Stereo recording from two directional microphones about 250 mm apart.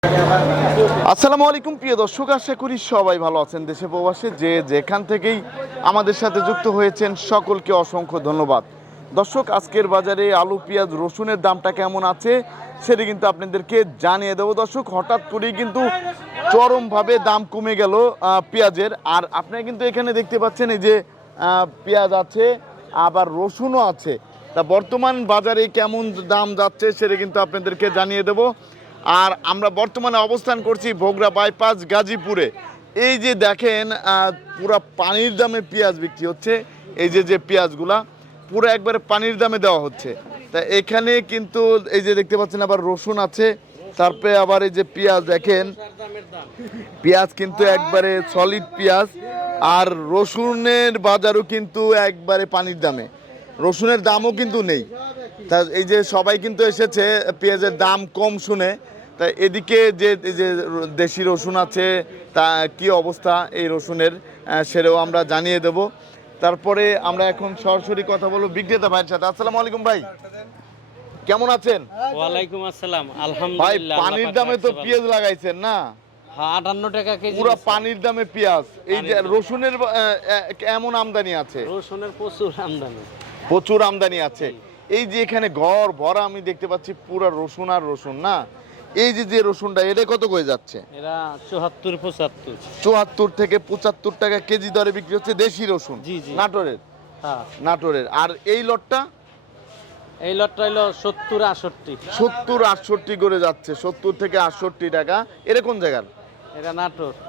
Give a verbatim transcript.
আসসালামু আলাইকুম প্রিয় দর্শক, আশা করি সবাই ভালো আছেন। দেশে প্রবাসে যে যেখান থেকেই আমাদের সাথে যুক্ত হয়েছেন সকলকে অসংখ্য ধন্যবাদ। দর্শক, আজকের বাজারে আলু, পেঁয়াজ, রসুনের দামটা কেমন আছে সেটা কিন্তু আপনাদেরকে জানিয়ে দেবো। দর্শক, হঠাৎ করেই কিন্তু চরমভাবে দাম কমে গেল পেঁয়াজের। আর আপনারা কিন্তু এখানে দেখতে পাচ্ছেন এই যে পেঁয়াজ আছে, আবার রসুনও আছে। তা বর্তমান বাজারে কেমন দাম যাচ্ছে সেটা কিন্তু আপনাদেরকে জানিয়ে দেবো। আর আমরা বর্তমানে অবস্থান করছি বগুড়া বাইপাস গাজীপুরে। এই যে দেখেন পুরা পানির দামে পেঁয়াজ বিক্রি হচ্ছে। এই যে যে পেঁয়াজগুলা পুরো একবারে পানির দামে দেওয়া হচ্ছে। তা এখানে কিন্তু এই যে দেখতে পাচ্ছেন আবার রসুন আছে, তারপরে আবার এই যে পেঁয়াজ দেখেন, পেঁয়াজ কিন্তু একবারে সলিড পেঁয়াজ। আর রসুনের বাজারও কিন্তু একবারে পানির দামে, রসুনের দামও কিন্তু নেই। তা এই যে সবাই কিন্তু এসেছে পেঁয়াজের দাম কম শুনে। তা এদিকে যে যে দেশি রসুন আছে তা কি অবস্থা এই রসুনের সেটাও আমরা জানিয়ে দেব। তারপরে আমরা এখন সরাসরি কথা বলবো বিক্রেতা ভাইয়ের সাথে। আসসালামু আলাইকুম ভাই, কেমন আছেন? ওয়ালাইকুম আসসালাম, আলহামদুলিল্লাহ। ভাই পানির দামে তো পেঁয়াজ লাগাইছেন না? হ্যাঁ, আটান্ন টাকা কেজি পুরো পানির দামে পেঁয়াজ। এই যে রসুনের এমন আমদানি আছে? রসুনের প্রচুর আমদানি, প্রচুর আমদানি আছে। এই যে এখানে ঘর ভরা আমি দেখতে পাচ্ছি পুরো রসুন আর রসুন না। এই যে যে রসুনটা এটা কত করে যাচ্ছে? এরা চুয়াত্তর পঁচাত্তর চুয়াত্তর থেকে পঁচাত্তর টাকা কেজি দরে বিক্রি হচ্ছে দেশি রসুন। জি জি, নাটোরের। হ্যাঁ, নাটোরের। আর এই লটটা এই লটটা হলো সত্তর আটষট্টি সত্তর আটষট্টি করে যাচ্ছে, সত্তর থেকে আটষট্টি টাকা। এটা কোন জায়গার? এটা নাটোর।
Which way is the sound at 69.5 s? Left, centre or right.
Centre.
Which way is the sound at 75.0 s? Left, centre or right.
Centre.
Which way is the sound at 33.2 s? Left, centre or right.
Centre.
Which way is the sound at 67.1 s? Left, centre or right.
Right.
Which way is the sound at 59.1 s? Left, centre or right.
Centre.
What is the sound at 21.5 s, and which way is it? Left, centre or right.
A man's voice, centre.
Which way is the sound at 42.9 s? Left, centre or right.
Centre.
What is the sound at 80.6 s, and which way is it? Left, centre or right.
Speech, centre.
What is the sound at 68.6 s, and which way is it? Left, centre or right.
Speech, right.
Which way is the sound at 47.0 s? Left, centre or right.
Centre.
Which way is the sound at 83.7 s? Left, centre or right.
Centre.